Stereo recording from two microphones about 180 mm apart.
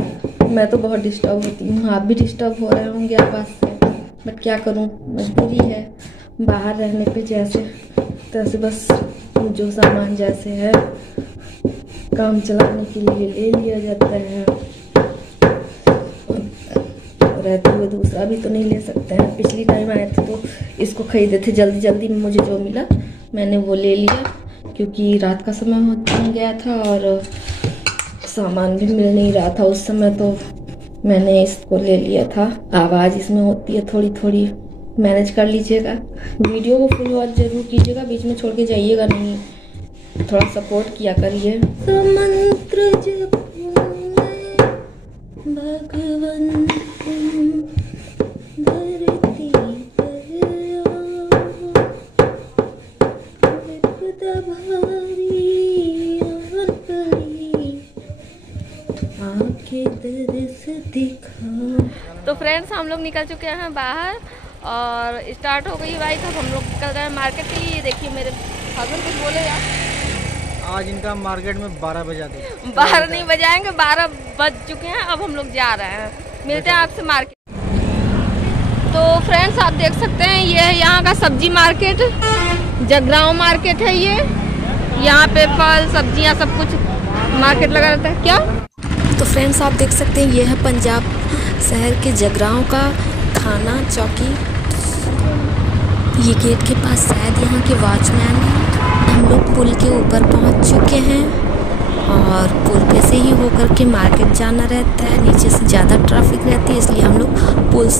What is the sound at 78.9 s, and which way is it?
Speech, 5° left (ahead or behind).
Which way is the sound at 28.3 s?
15° left (ahead or behind).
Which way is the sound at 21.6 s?
15° left (ahead or behind).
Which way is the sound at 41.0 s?
10° left (ahead or behind).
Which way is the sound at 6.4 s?
15° left (ahead or behind).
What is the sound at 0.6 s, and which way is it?
Speech, 15° left (ahead or behind).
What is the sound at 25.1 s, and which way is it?
A woman's voice, 15° left (ahead or behind).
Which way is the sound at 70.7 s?
5° left (ahead or behind).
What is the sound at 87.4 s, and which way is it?
Speech, 10° left (ahead or behind).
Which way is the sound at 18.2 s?
15° left (ahead or behind).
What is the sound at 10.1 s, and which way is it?
Speech, 15° left (ahead or behind).